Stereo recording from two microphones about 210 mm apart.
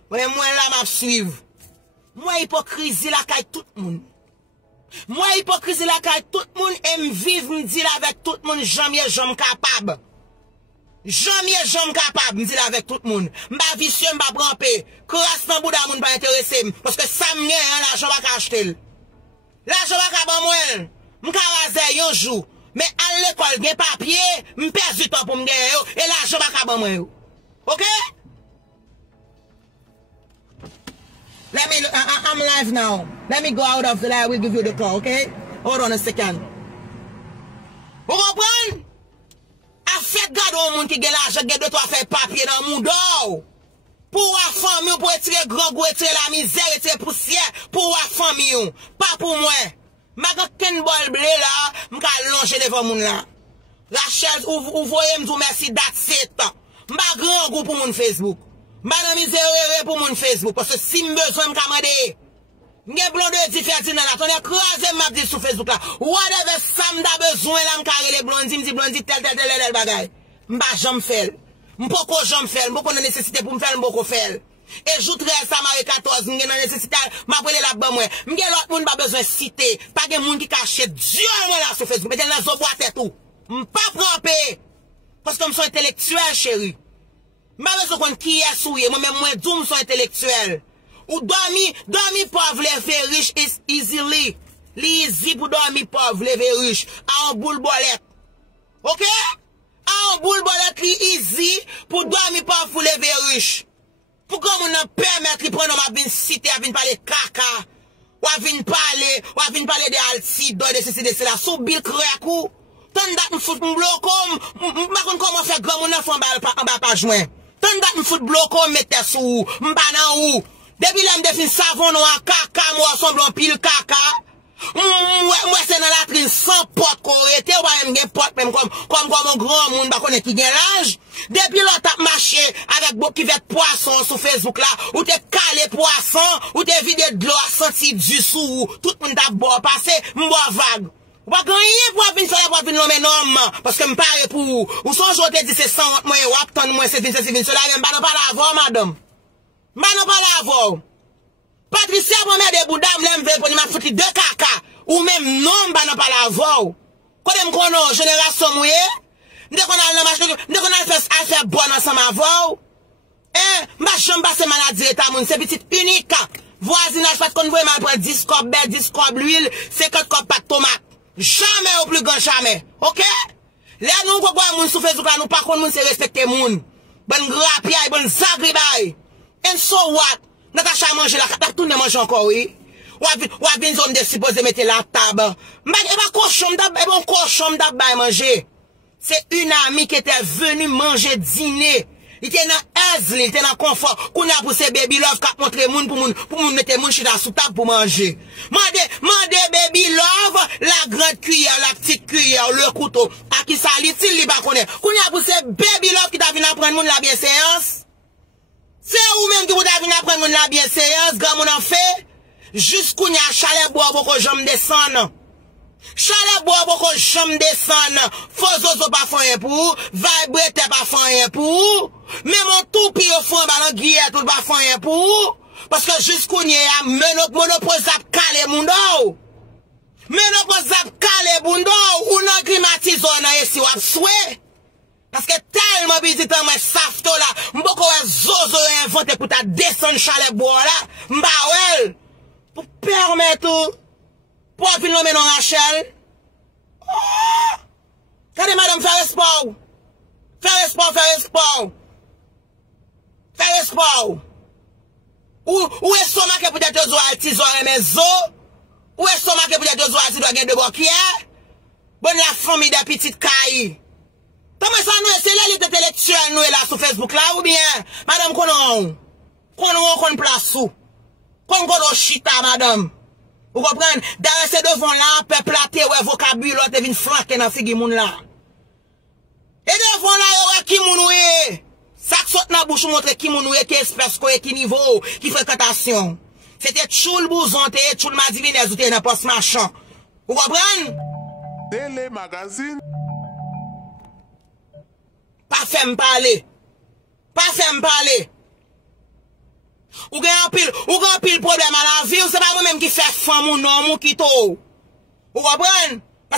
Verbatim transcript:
Ouais, moi là m'a suivre. Moi hypocrisie la caille tout le monde. Moi hypocrisie la caille tout le monde et me vivre me dire avec tout le monde jamais j'en capable. Jamais j'en capable me dire avec tout le monde. M'a vicieux m'a brampé. Crasse dans bouda moun pas intéressé parce que ça me gagne l'argent va acheter. L'argent va ba moi. M'ka raser un jour. Mais à l'école gen papier, me perd du temps pour me gagner et l'argent va ba moi. OK? Let me, I, I'm live now. Let me go out of the live. We'll give you the call, okay? Hold on a second. Vous comprenez? A fait garde au monde qui a l'argent, qui a deux, trois fait papier dans le monde. Pour la famille, pour tirer grand goût, tirer la misère, tirer poussière, pour la famille. Pas pour moi. Ma ken bol blé là, m'ka longer devant moun là. Rachel, ou voyez m'dou merci that's it. Ma grand goût pour mon Facebook. Madame misère pour mon Facebook parce que si me besoin me commander m'gen blond de différent là on est crasé m'a dit sur Facebook là whatever ça m'da besoin là m'carré les blondis me dit blondis tel tel tel tel bagay m'pa jamais faire m'poko jamais faire m'poko de nécessité pour me faire m'poko faire et jour treize ça m'a quatorze m'gen dans nécessité m'a prélé la ban moi m'gen l'autre monde pas besoin citer pas gen monde qui cache Dieu moi là sur Facebook mais dans zo boîte tout m'pa tromper parce que me sont intellectuel chéri. Je ne sais pas qui est souillé, moi-même, moi, je suis intellectuel. Ou dormi, dormi pauvre, lever riche is easily. Easy pour dormir pauvre, lever riche. À un boule bolette. Ok? À un boule bolette, li easy pour dormir pauvre, pour lever riche. Pourquoi on a permettre de prendre ma vie cité, à venir parler caca, ou à venir parler, ou à venir parler de altitude, de ceci, de cela, sous Bill Crack ou, tant d'at m'fout m'blocom, m'bakon comment faire grand mon enfant en bas pas joint. Tant dat m'fout blocom mette sou, m'banan ou. Depuis là m'defin savon noir caca, moi semblant pile caca. Moi c'est dans la trine sans porte correcte, ou pas m'gen porte même comme comme comme un grand monde ba connaît qui gen l'âge. Depuis là t'a marché avec beaucoup qui vête poisson sur Facebook là, ou te calé poisson, ou te vidé de l'eau senti du sou, tout monde t'a boire passer, m'boire vague. Ou pas gagner pour venir faire pour venir nommer nom parce que me parle pour ou son jour te dit c'est cent moi ou attendre moi c'est vingt c'est vingt cela même pas pas l'avoir madame. Pas non pas l'avoir. Patricia pour mettre des boudam l'aime veut pour m'a foutu deux caca ou même non pas non pas l'avoir. Quand me connais génération moi, dès qu'on a le match, dès qu'on a fait affaire bonne ensemble avant, Eh, ma chambre c'est maladie état moun, c'est petit unique. Voisinage parce qu'on vraiment prend dix copes beurre, dix copes l'huile, cinquante copes pâte tomate. Jamais au plus grand jamais. OK? Là nous quoi moun sou Facebook là nous pas kon moun c'est respecter moun. Bonne grapia, bonne sagri bay. And so what? Natacha manger la t'as tourner manger encore oui. Ou a vin zone de supposé mettre la table. Mais e pas cochon d'ab, e bon cochon d'ab bay manger. C'est une amie qui était venue manger dîner. Il était dans aise, il était dans confort. Qu'on a poussé baby love qui montre moun pour moun pour moun mettre moun chita sous table pour manger. Mande mande baby love la grande cuillère, la petite cuillère, le couteau. À qui ça l'utile li pas connaît. Qu'on a poussé baby love qui t'a venu apprendre moun la bienséance. C'est ou même qui vous t'a venu apprendre moun la bienséance, grand moun en fait. Jusqu'où y a chalet bois pour que j'aime descendre. Chalet bois pour que j'aime descendre. Faut zozo pas faire pour. Vibrete pas faire pour. Mais mon tout pire au fond, ballon guillette tout pas faire pour. Parce que jusqu'où y a monopole zap calé moun do. Monopole zap calé moun do. Ou non climatiseur nan ici ou ap soué. Parce que tellement busy temps moi safto là. M'boko zozo inventé pour ta descendre chalet bois là. M'bawel. Pour permettre pour venir nommer non Rachel. Oh! Regardez madame, faire espoir. Faire espoir, faire espoir. Faire espoir. Où, où est-ce que peut-être aux artistes ou mes os? Où est-ce que peut-être aux artistes doit gagner de boquier? Bonne la famille de petites cailles. Comment ça nous, c'est là l'intellectuel nous est là sur Facebook là ou bien? Madame, qu'on qu'on qu'on place sous. Qu'on qu'on chita, madame. Vous comprenez? D'ailleurs, c'est devant là, peuple platé, ouais, vocabulaire, te vin flanquer dans figi moun là. Et devant là, ouais, qui moun oué. Ça qui saute dans la bouche montre qui moun oué, qui espèce, qui niveau, qui fréquentation. C'était Choul Bouzon, te Choul Madivinez, ou te dans poste marchand. Vous comprenez? Télé magazine. Pas fait m'parler. Pas fait m'parler. Ou gen un pile, ou gen un pile problème à la vie, ou c'est pas moi-même qui fait femme ou non, ou qui to. Vous comprenez?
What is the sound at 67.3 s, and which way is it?
Rapping, centre (ahead or behind).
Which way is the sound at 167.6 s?
Centre (ahead or behind).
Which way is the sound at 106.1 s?
Centre (ahead or behind).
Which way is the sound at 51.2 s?
Centre (ahead or behind).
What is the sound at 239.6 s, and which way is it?
Music, centre (ahead or behind).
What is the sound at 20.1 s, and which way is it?
A man's voice, centre (ahead or behind).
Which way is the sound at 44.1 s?
Centre (ahead or behind).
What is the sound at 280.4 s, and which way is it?
Music, centre (ahead or behind).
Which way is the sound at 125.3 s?
Centre (ahead or behind).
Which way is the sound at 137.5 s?
Centre (ahead or behind).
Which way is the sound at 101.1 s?
Centre (ahead or behind).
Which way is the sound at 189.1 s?
Centre (ahead or behind).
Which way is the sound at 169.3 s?
Centre (ahead or behind).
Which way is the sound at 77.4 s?
Centre (ahead or behind).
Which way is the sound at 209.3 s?
Centre (ahead or behind).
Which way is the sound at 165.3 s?
Centre (ahead or behind).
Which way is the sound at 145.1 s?
Centre (ahead or behind).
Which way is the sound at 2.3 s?
Centre (ahead or behind).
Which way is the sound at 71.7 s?
Centre (ahead or behind).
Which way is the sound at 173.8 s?
Centre (ahead or behind).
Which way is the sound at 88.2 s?
Centre (ahead or behind).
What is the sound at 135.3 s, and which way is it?
Speech, centre (ahead or behind).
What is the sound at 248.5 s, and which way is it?
Music, centre (ahead or behind).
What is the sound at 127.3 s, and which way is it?
Speech, centre (ahead or behind).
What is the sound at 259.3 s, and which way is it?
Music, centre (ahead or behind).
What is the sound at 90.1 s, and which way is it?
Speech, centre (ahead or behind).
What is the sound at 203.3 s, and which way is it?
Speech, centre (ahead or behind).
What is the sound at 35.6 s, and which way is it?
Speech, centre (ahead or behind).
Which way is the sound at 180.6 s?
Centre (ahead or behind).